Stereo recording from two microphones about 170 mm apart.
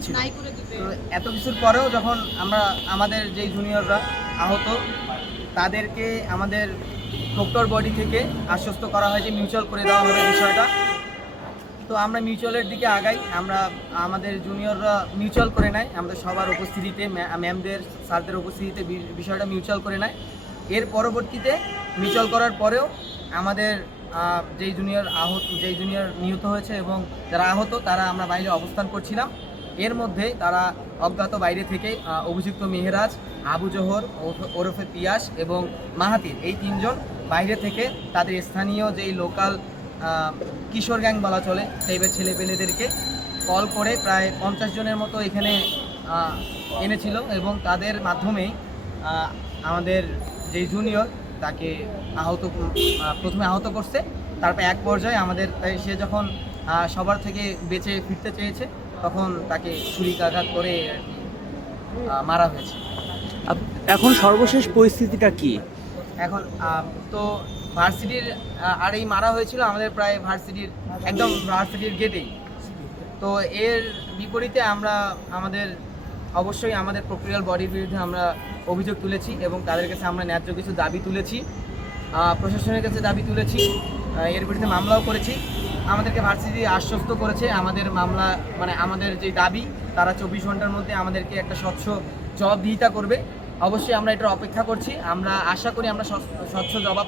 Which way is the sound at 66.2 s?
5° right (ahead or behind).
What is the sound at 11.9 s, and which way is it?
Speech, 5° right (ahead or behind).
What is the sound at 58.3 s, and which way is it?
A man's voice, 5° right (ahead or behind).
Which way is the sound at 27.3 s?
5° right (ahead or behind).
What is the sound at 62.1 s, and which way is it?
A man's voice, 5° right (ahead or behind).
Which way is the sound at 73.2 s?
Centre (ahead or behind).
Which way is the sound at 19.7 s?
10° right (ahead or behind).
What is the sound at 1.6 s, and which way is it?
Speech, 5° right (ahead or behind).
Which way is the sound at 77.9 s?
5° right (ahead or behind).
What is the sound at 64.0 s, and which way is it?
Speech, 30° right (ahead or behind).